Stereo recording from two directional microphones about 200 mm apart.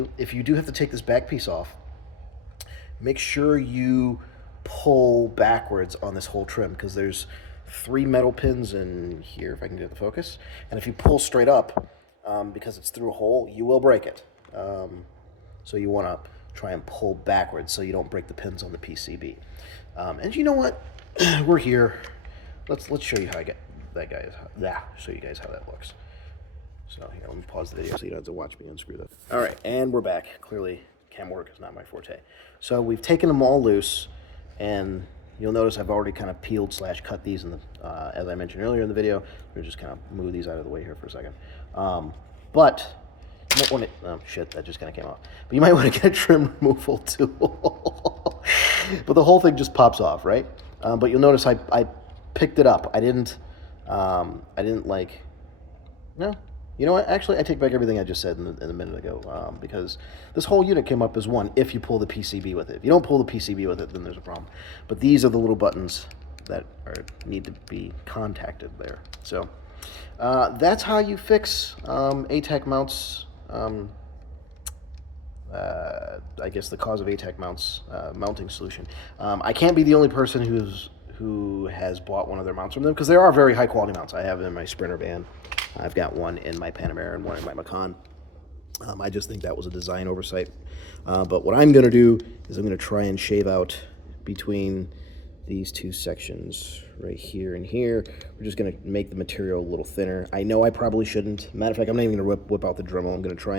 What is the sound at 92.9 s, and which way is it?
Speech, 75° left (ahead or behind).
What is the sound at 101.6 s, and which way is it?
Speech, 45° left (ahead or behind).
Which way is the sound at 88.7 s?
65° left (ahead or behind).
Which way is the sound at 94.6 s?
65° left (ahead or behind).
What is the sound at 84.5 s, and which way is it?
Speech, 85° left.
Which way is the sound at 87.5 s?
75° left (ahead or behind).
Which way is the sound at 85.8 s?
80° left.